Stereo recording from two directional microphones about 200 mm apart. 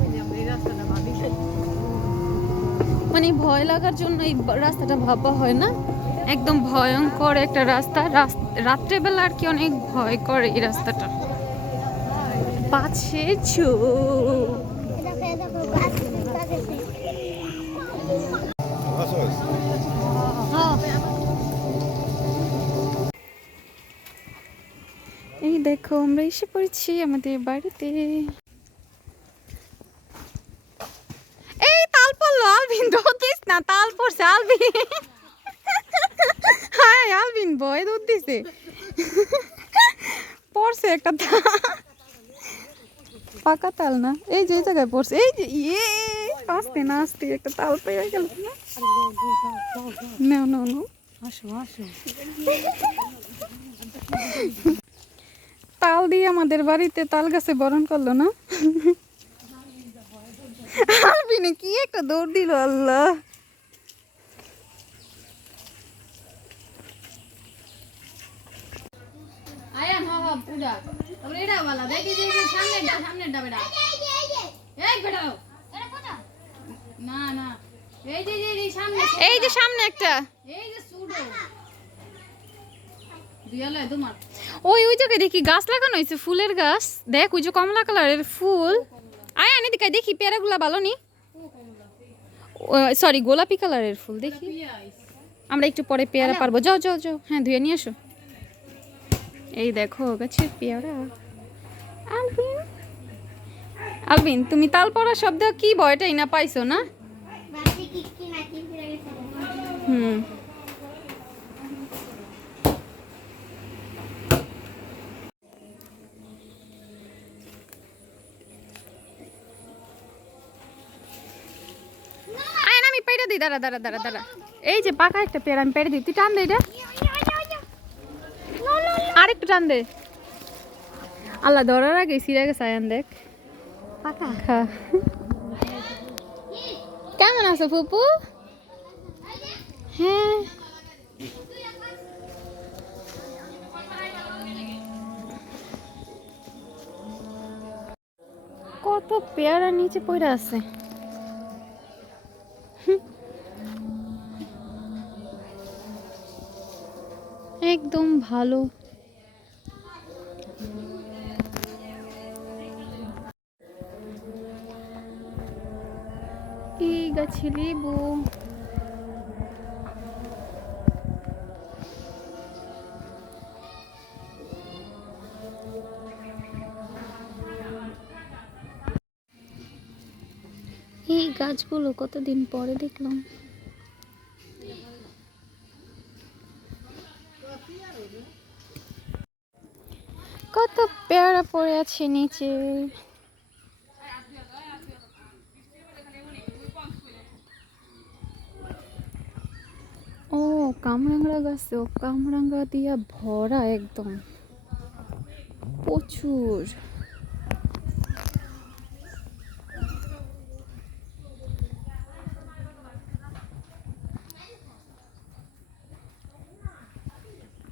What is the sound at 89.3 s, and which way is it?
A woman's voice, 5° left (ahead or behind).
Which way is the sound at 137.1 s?
20° right (ahead or behind).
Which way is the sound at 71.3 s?
50° left (ahead or behind).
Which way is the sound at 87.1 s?
Centre (ahead or behind).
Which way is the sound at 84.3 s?
15° right (ahead or behind).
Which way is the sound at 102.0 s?
5° right (ahead or behind).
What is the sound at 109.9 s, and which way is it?
A woman's voice, 5° left (ahead or behind).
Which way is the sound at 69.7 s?
55° left (ahead or behind).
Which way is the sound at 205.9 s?
50° right (ahead or behind).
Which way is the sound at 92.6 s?
5° left (ahead or behind).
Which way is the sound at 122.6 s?
Centre (ahead or behind).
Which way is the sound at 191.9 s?
5° right (ahead or behind).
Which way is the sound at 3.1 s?
40° left (ahead or behind).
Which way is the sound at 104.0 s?
5° right (ahead or behind).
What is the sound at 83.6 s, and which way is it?
A child's voice, 50° left (ahead or behind).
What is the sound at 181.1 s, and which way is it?
Speech, 15° right (ahead or behind).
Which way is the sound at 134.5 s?
5° right (ahead or behind).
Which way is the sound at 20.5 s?
25° right (ahead or behind).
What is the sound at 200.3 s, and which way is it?
Speech, 20° right (ahead or behind).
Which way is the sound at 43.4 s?
20° right (ahead or behind).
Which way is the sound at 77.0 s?
45° left (ahead or behind).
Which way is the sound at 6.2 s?
5° left (ahead or behind).